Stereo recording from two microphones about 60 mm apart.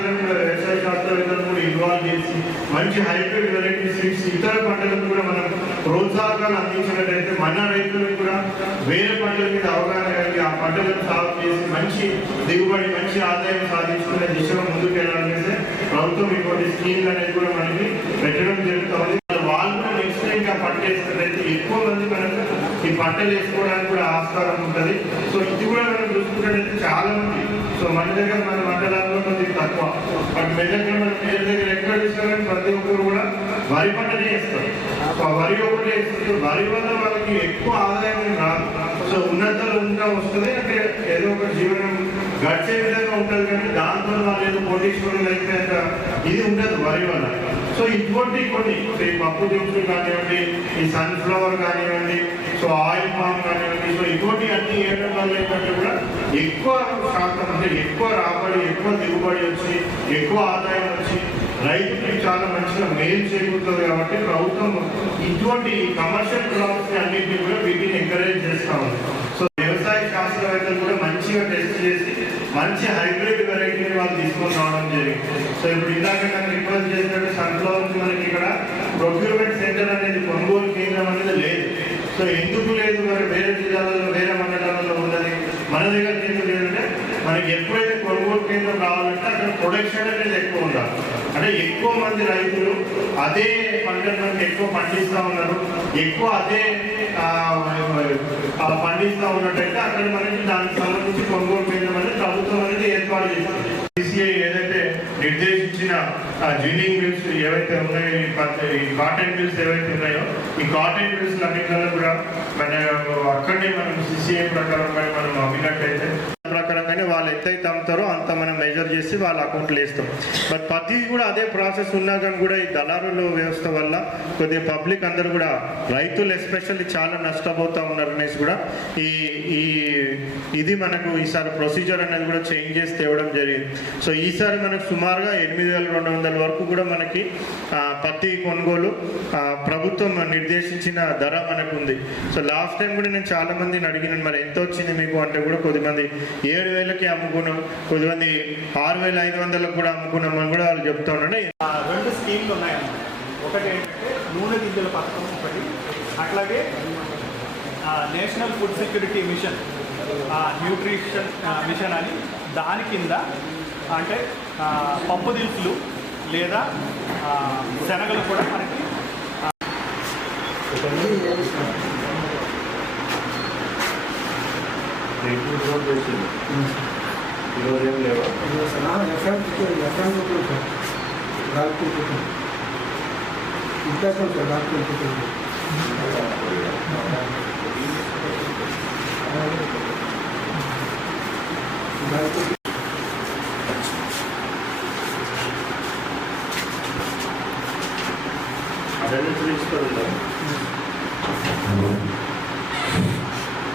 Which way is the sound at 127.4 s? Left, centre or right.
Left.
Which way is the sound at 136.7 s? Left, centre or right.
Left.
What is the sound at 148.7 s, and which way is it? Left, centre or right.
Speech, left.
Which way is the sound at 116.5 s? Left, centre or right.
Left.